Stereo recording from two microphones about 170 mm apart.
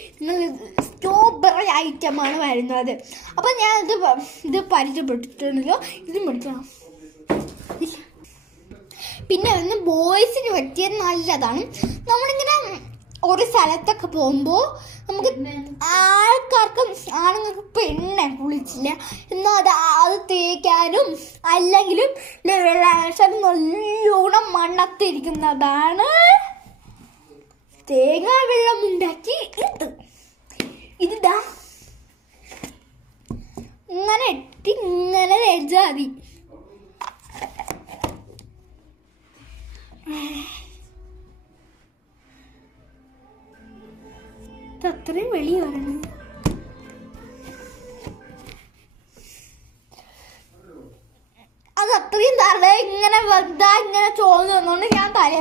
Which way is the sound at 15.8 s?
55° right (ahead or behind).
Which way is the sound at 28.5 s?
20° left (ahead or behind).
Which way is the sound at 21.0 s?
10° left (ahead or behind).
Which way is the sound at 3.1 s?
20° left (ahead or behind).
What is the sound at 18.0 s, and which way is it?
A child's voice, 15° left (ahead or behind).